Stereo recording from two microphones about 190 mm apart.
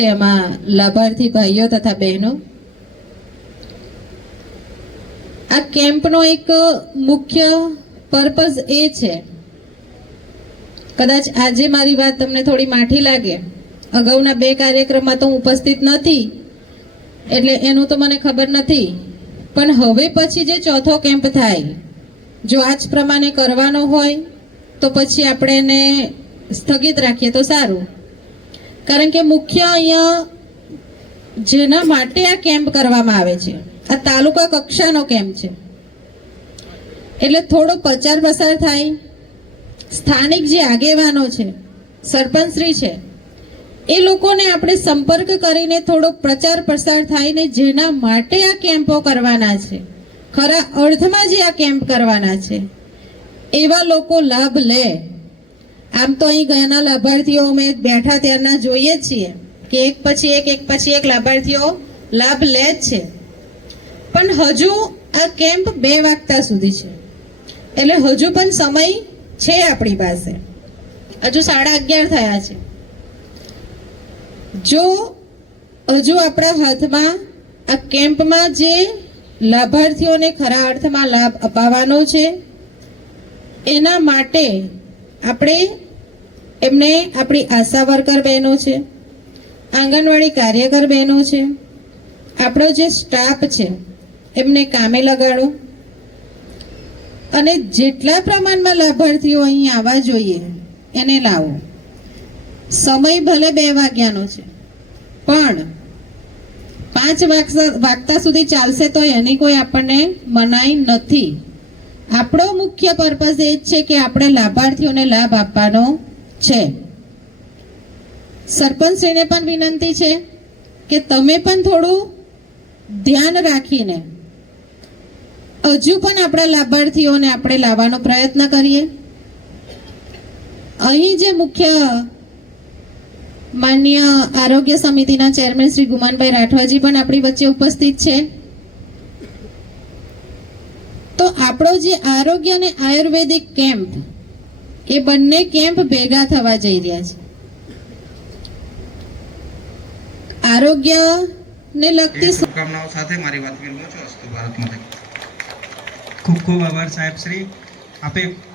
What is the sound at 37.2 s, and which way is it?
Speech, 30° right (ahead or behind).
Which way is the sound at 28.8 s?
30° right (ahead or behind).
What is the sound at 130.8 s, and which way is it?
A man's voice, 35° right (ahead or behind).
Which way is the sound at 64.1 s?
35° right (ahead or behind).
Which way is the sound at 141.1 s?
35° right (ahead or behind).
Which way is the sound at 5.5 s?
30° right (ahead or behind).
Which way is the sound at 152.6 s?
70° left (ahead or behind).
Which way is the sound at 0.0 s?
30° right (ahead or behind).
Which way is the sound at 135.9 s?
35° right (ahead or behind).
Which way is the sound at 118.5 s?
35° right (ahead or behind).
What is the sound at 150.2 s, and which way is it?
A woman's voice, 30° right (ahead or behind).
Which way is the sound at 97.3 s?
35° right (ahead or behind).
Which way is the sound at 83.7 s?
35° right (ahead or behind).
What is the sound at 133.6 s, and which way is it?
A man's voice, 35° right (ahead or behind).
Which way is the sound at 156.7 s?
55° left (ahead or behind).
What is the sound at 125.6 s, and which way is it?
A man's voice, 35° right (ahead or behind).